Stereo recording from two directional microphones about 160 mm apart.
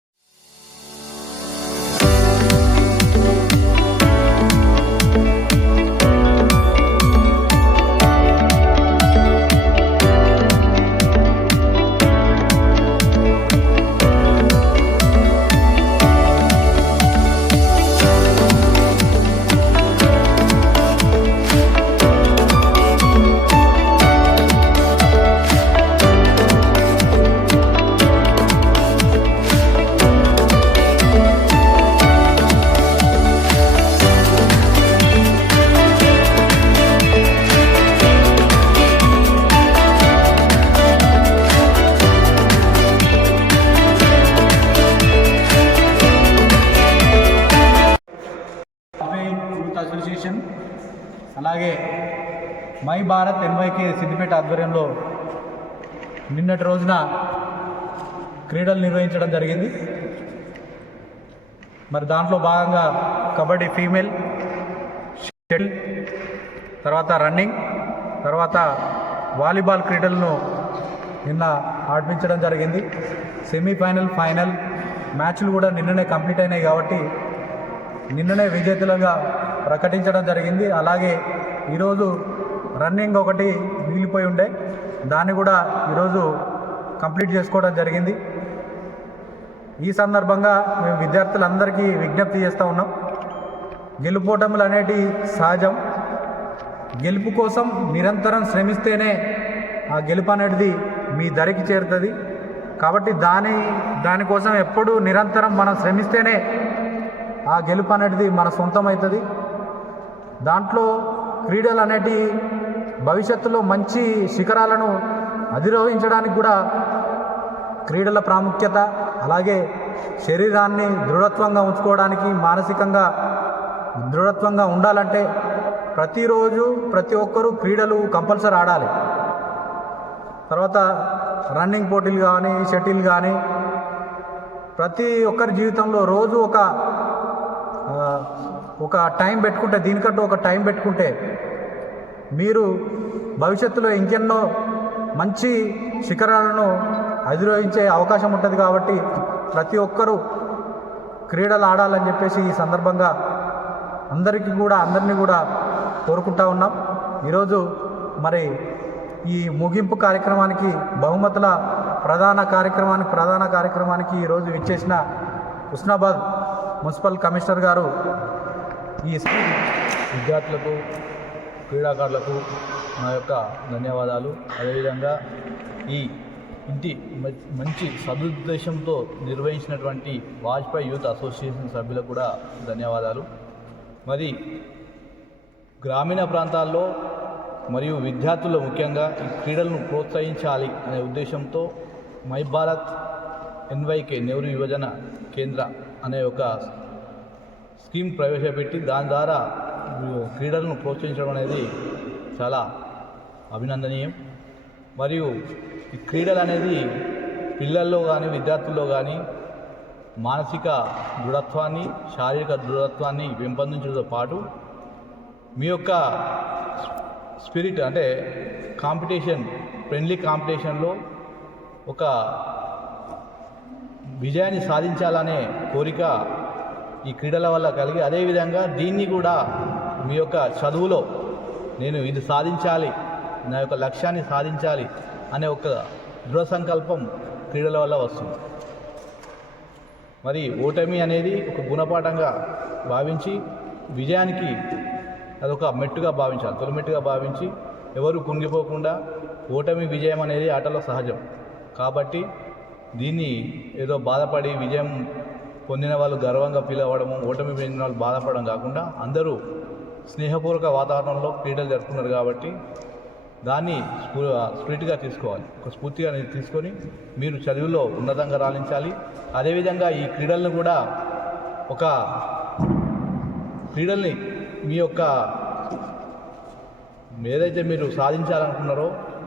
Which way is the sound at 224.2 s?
35° left (ahead or behind).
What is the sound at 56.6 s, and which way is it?
A man's voice, 10° left (ahead or behind).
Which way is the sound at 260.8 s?
35° left (ahead or behind).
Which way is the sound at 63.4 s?
15° left (ahead or behind).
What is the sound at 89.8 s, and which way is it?
A man's voice, 20° left (ahead or behind).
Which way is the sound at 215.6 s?
35° left (ahead or behind).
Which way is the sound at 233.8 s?
30° left (ahead or behind).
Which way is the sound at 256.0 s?
35° left (ahead or behind).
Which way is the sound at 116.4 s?
20° left (ahead or behind).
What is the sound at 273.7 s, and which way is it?
A man's voice, 35° left (ahead or behind).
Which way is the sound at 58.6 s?
10° left (ahead or behind).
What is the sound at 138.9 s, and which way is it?
A man's voice, 15° left (ahead or behind).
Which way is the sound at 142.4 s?
20° left (ahead or behind).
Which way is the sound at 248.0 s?
30° left (ahead or behind).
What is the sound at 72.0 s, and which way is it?
A man's voice, 15° left (ahead or behind).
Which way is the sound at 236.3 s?
35° left (ahead or behind).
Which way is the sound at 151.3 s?
20° left (ahead or behind).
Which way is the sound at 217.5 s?
35° left (ahead or behind).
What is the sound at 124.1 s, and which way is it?
A man's voice, 20° left (ahead or behind).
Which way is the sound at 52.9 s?
5° left (ahead or behind).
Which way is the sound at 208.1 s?
35° left (ahead or behind).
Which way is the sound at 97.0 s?
15° left (ahead or behind).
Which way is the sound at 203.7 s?
40° left (ahead or behind).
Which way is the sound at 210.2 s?
35° left (ahead or behind).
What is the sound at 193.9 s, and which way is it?
A man's voice, 35° left (ahead or behind).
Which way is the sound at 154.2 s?
20° left (ahead or behind).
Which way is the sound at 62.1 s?
40° left (ahead or behind).